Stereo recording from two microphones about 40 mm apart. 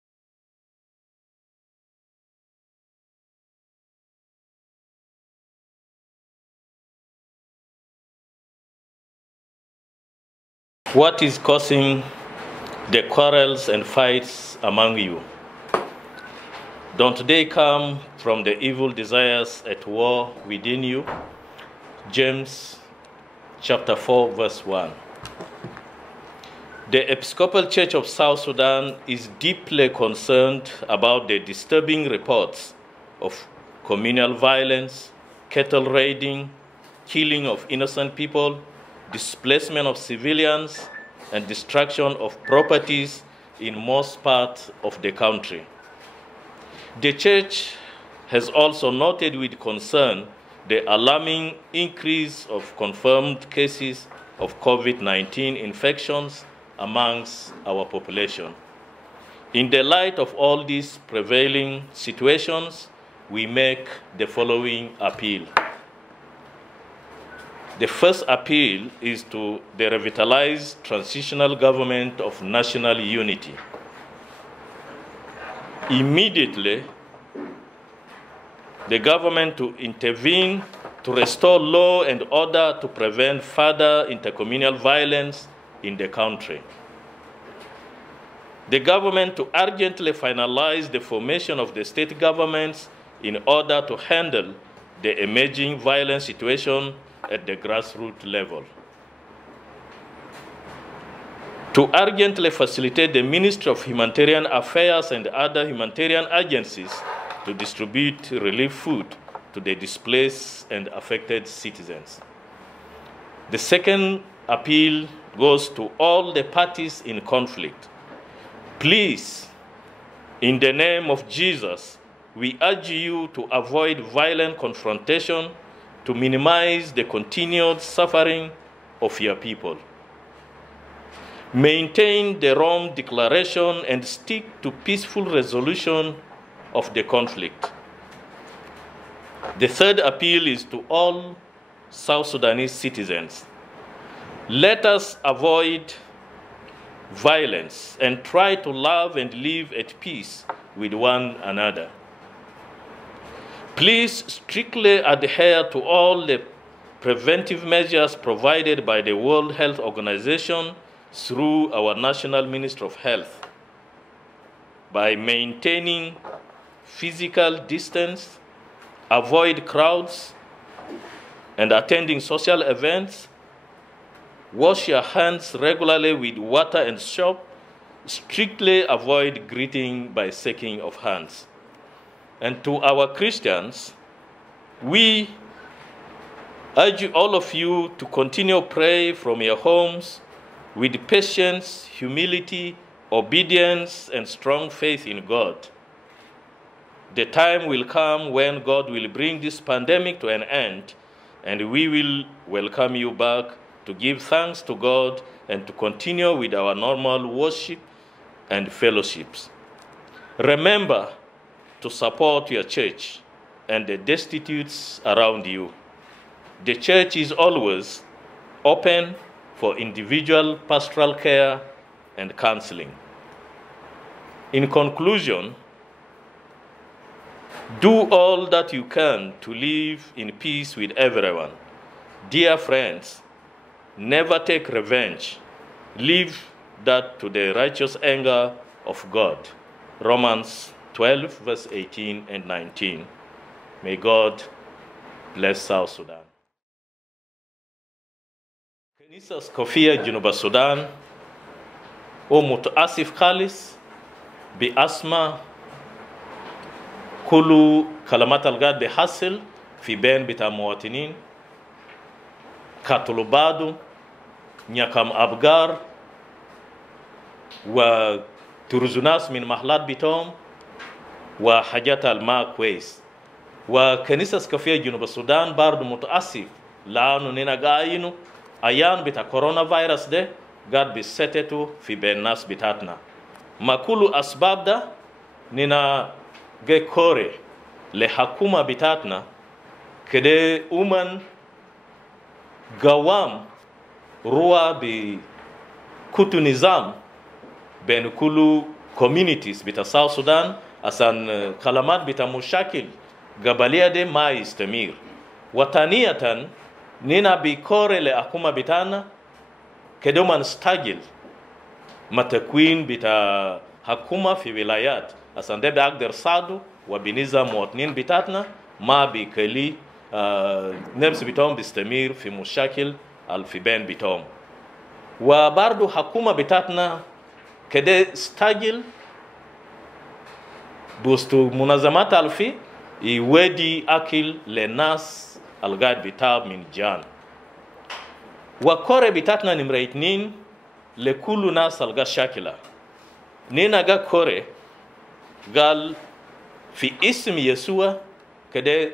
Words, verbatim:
What is causing the quarrels and fights among you? Don't they come from the evil desires at war within you? James chapter four, verse one. The Episcopal Church of South Sudan is deeply concerned about the disturbing reports of communal violence, cattle raiding, killing of innocent people, displacement of civilians, and destruction of properties in most parts of the country. The Church has also noted with concern the alarming increase of confirmed cases of COVID nineteen infections amongst our population. In the light of all these prevailing situations, we make the following appeal. The first appeal is to the revitalized transitional government of national unity. Immediately, the government to intervene to restore law and order to prevent further intercommunal violence in the country. The government to urgently finalize the formation of the state governments in order to handle the emerging violent situation at the grassroots level. To urgently facilitate the Ministry of Humanitarian Affairs and other humanitarian agencies to distribute relief food to the displaced and affected citizens. The second appeal goes to all the parties in conflict. Please, in the name of Jesus, we urge you to avoid violent confrontation to minimize the continued suffering of your people. Maintain the Rome Declaration and stick to peaceful resolution of the conflict. The third appeal is to all South Sudanese citizens. Let us avoid violence and try to love and live at peace with one another. Please strictly adhere to all the preventive measures provided by the World Health Organization through our National Ministry of Health by maintaining physical distance, avoid crowds, and attending social events. Wash your hands regularly with water and soap. Strictly avoid greeting by shaking of hands. And to our Christians, We urge all of you to continue pray from your homes with patience, humility, obedience, and strong faith in God. The time will come when God will bring this pandemic to an end, and we will welcome you back to give thanks to God and to continue with our normal worship and fellowships. Remember to support your church and the destitutes around you. The church is always open for individual pastoral care and counseling. In conclusion, do all that you can to live in peace with everyone. Dear friends, never take revenge. Leave that to the righteous anger of God. Romans twelve, verse eighteen and nineteen. May God bless South Sudan. Kanisa Askofia Junuba Sudan, o mutaasif khalis bi asma كل كلمات القاد بيحصل في بين بتاع مواطنين كاتلوبادو نيكام أبقار وترزناس من محلات بتوم وحاجات الماء كويس. وكنيسة أسكفية جنوب السودان برضو متأسف لأنه نينا قاينو أيام بتاع كورونا فيروس ده قاد بيستتو في بين الناس بتاعتنا. ما كل أسباب ده نينا ge kore le hakuma bitatna kede uman gawam ruwa bi kutu nizam ben kulu communities bita South Sudan asan kalamat bita mushakil gabalia de ma istamir wataniyatan nina bi kore le akuma bitana kede uman stagil matakwin bita hakuma fi wilayat asande be agder sadu wa biniza muwatnin bitatna ma bi kali nebs bitom bistamir fi mushakil al fi bain bitom wa bardu hakuma bitatna kede stagil bustu munazamat al fi iwedi akil le nas al gad bitab min jan wa kore bitatna nimraitnin le kullu nas al gashakila nina ga kore قال في اسم يسوع كده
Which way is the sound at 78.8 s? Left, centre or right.
Centre.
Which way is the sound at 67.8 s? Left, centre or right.
Centre.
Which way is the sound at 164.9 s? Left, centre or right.
Centre.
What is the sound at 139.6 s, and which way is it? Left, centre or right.
A man's voice, centre.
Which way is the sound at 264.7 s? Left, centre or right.
Centre.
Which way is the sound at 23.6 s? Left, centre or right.
Centre.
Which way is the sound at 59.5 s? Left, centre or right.
Centre.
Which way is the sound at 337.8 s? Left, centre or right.
Centre.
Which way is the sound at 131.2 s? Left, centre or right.
Centre.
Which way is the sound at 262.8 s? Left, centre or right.
Centre.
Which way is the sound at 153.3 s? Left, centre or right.
Centre.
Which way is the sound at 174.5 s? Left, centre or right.
Centre.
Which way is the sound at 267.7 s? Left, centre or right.
Centre.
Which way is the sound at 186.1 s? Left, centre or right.
Centre.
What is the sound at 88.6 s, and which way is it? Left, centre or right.
A man's voice, centre.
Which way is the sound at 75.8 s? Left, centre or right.
Centre.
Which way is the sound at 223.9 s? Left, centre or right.
Centre.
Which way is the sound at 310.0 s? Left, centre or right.
Centre.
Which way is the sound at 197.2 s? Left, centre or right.
Centre.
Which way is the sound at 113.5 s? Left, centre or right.
Centre.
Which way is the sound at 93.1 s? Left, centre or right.
Centre.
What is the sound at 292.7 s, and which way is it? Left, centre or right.
Speech, centre.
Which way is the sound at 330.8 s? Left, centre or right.
Centre.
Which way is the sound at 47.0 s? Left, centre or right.
Centre.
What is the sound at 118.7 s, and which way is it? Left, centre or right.
Speech, centre.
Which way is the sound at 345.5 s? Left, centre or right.
Centre.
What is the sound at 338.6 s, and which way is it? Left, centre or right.
Speech, centre.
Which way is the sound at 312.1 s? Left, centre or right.
Centre.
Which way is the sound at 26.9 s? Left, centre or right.
Centre.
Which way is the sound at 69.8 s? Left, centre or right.
Centre.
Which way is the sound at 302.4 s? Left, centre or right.
Centre.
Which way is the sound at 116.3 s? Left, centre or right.
Centre.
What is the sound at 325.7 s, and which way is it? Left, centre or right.
Speech, centre.